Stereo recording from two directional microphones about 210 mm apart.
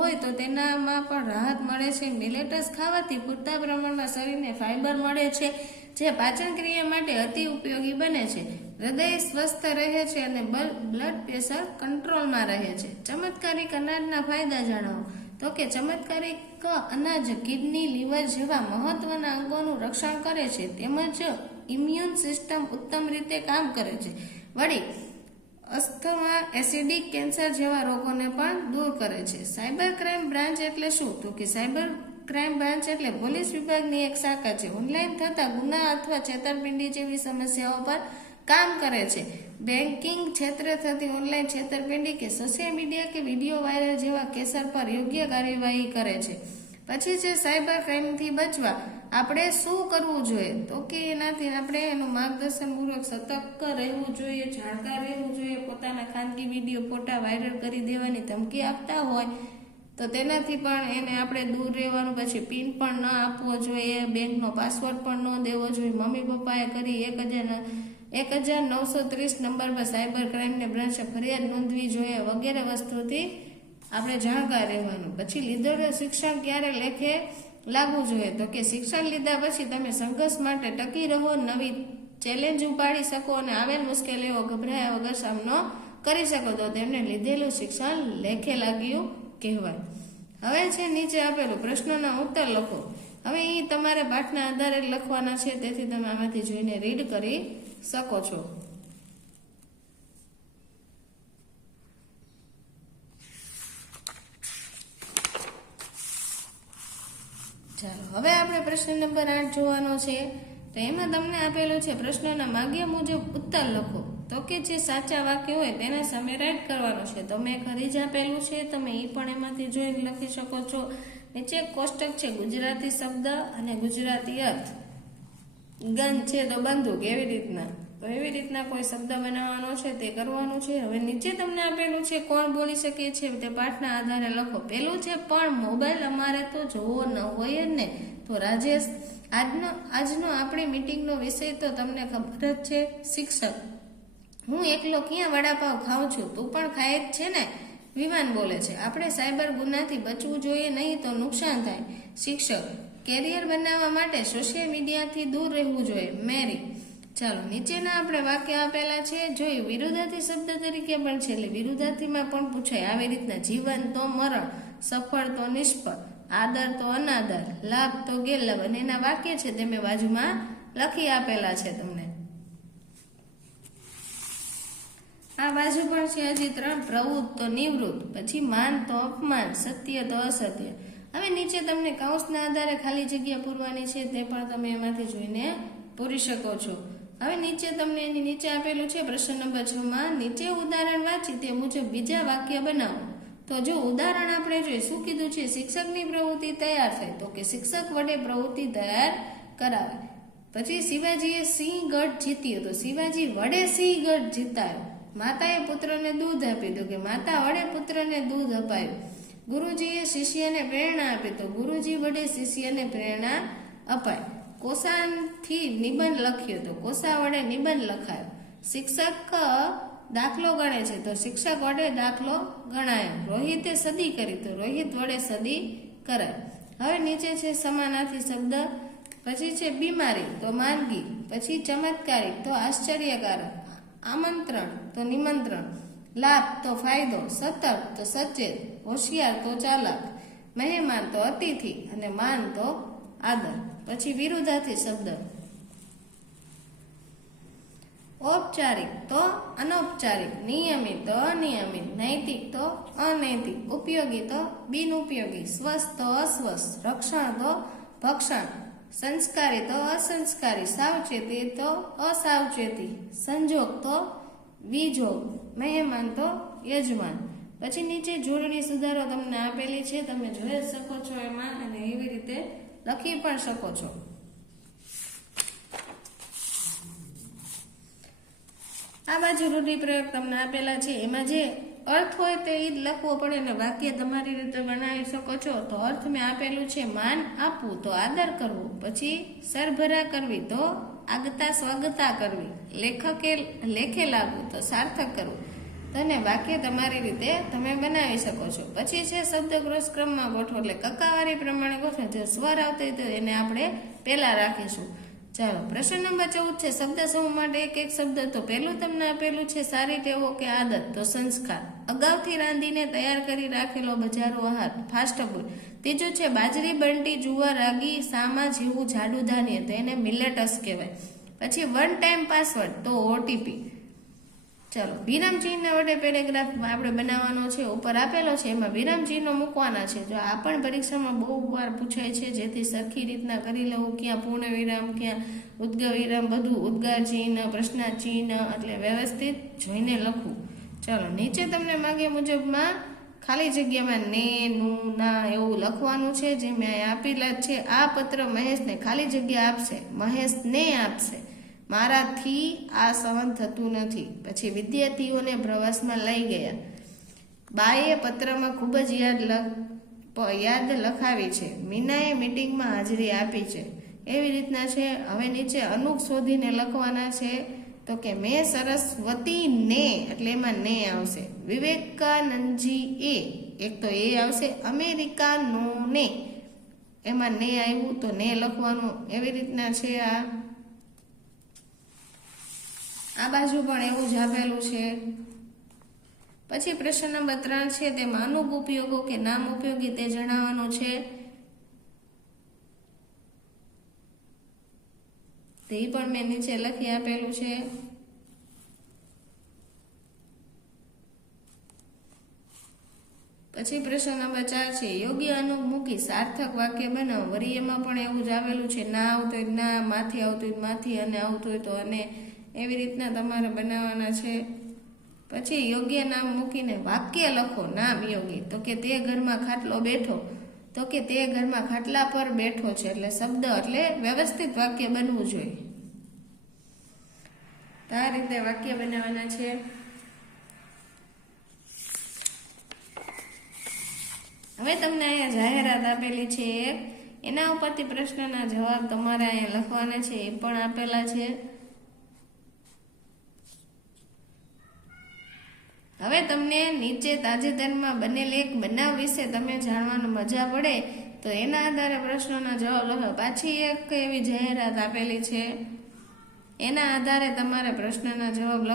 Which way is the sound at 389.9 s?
40° right (ahead or behind).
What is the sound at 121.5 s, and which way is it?
A woman's voice, 40° right (ahead or behind).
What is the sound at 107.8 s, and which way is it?
A woman's voice, 40° right (ahead or behind).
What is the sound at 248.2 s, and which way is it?
A woman's voice, 40° right (ahead or behind).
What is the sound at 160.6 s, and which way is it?
A woman's voice, 40° right (ahead or behind).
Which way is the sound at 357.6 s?
40° right (ahead or behind).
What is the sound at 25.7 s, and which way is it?
Music, 40° right (ahead or behind).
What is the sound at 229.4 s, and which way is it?
A woman's voice, 40° right (ahead or behind).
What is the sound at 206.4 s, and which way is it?
A woman's voice, 40° right (ahead or behind).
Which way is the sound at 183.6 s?
40° right (ahead or behind).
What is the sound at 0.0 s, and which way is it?
A woman's voice, 40° right (ahead or behind).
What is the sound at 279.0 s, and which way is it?
A woman's voice, 35° right (ahead or behind).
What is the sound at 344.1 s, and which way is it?
Mantra, 40° right (ahead or behind).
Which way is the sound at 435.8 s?
35° right (ahead or behind).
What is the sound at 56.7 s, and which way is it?
A woman's voice, 40° right (ahead or behind).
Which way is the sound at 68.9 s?
40° right (ahead or behind).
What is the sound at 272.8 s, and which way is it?
A woman's voice, 40° right (ahead or behind).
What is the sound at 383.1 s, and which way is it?
A woman's voice, 40° right (ahead or behind).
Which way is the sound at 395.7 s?
40° right (ahead or behind).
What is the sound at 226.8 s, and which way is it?
A woman's voice, 40° right (ahead or behind).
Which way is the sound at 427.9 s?
40° right (ahead or behind).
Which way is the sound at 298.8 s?
40° right (ahead or behind).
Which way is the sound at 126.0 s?
35° right (ahead or behind).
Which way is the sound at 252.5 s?
40° right (ahead or behind).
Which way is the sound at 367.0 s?
40° right (ahead or behind).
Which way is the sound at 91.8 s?
40° right (ahead or behind).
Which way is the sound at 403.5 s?
40° right (ahead or behind).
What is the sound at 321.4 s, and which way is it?
A woman's voice, 40° right (ahead or behind).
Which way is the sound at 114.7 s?
40° right (ahead or behind).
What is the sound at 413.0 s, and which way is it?
A woman's voice, 40° right (ahead or behind).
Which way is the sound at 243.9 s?
40° right (ahead or behind).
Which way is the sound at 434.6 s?
40° right (ahead or behind).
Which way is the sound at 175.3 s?
40° right (ahead or behind).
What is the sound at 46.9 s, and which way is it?
A woman's voice, 40° right (ahead or behind).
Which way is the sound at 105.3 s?
35° right (ahead or behind).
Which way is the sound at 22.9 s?
40° right (ahead or behind).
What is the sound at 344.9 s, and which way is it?
A woman's voice, 40° right (ahead or behind).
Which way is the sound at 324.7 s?
40° right (ahead or behind).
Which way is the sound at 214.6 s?
40° right (ahead or behind).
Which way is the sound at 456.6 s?
40° right (ahead or behind).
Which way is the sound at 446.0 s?
40° right (ahead or behind).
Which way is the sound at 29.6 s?
40° right (ahead or behind).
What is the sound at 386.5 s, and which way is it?
A woman's voice, 40° right (ahead or behind).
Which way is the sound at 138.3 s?
45° right (ahead or behind).